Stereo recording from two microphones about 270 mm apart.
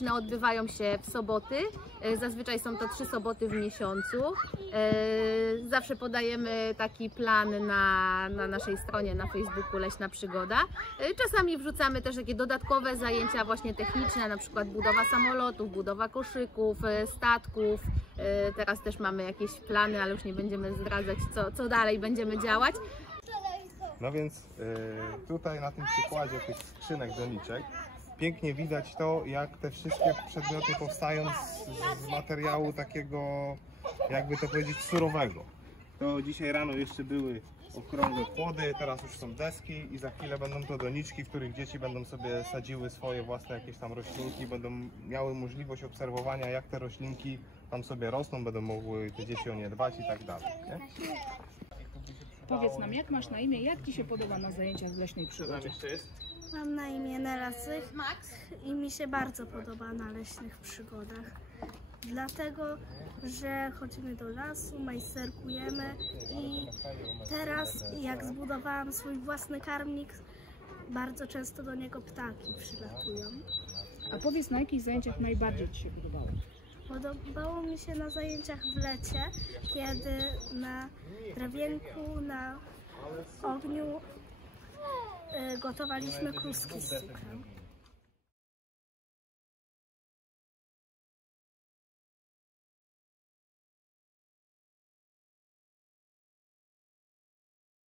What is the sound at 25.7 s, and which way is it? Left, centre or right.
A child's voice, right.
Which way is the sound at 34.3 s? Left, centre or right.
Right.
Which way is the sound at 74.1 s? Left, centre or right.
Left.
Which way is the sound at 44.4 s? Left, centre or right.
Centre.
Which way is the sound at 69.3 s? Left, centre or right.
Centre.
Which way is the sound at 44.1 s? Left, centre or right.
Right.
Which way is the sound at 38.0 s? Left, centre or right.
Right.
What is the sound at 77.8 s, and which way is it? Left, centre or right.
Speech, centre.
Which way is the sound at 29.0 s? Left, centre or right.
Centre.